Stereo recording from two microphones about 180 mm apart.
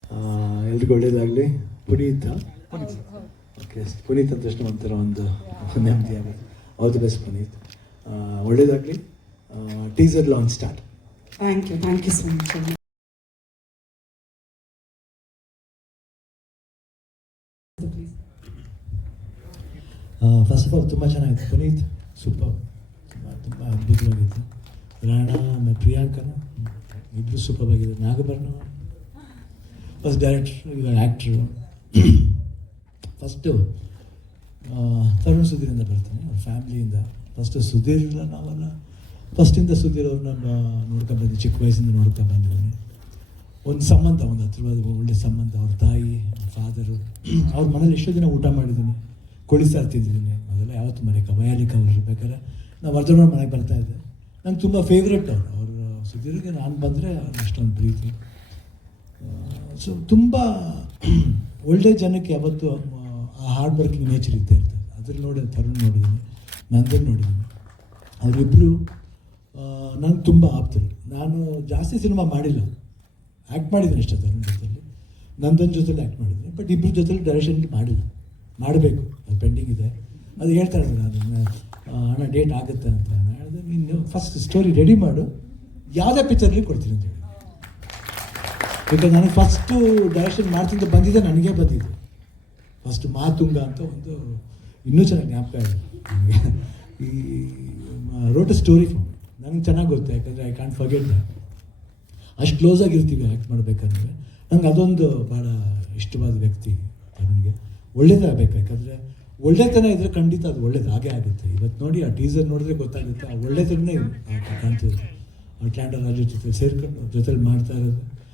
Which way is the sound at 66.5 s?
70° right (ahead or behind).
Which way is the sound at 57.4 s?
60° right (ahead or behind).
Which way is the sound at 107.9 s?
40° left (ahead or behind).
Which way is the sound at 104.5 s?
40° left (ahead or behind).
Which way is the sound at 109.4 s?
40° left (ahead or behind).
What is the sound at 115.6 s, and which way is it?
A man's voice, 40° left (ahead or behind).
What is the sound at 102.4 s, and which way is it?
A man's voice, 40° left (ahead or behind).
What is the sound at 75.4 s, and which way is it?
A man's voice, 40° left (ahead or behind).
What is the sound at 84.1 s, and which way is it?
A man's voice, 40° left (ahead or behind).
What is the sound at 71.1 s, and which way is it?
A man's voice, 40° left (ahead or behind).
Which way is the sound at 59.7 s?
40° left (ahead or behind).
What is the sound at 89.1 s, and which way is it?
A man's voice, 40° left (ahead or behind).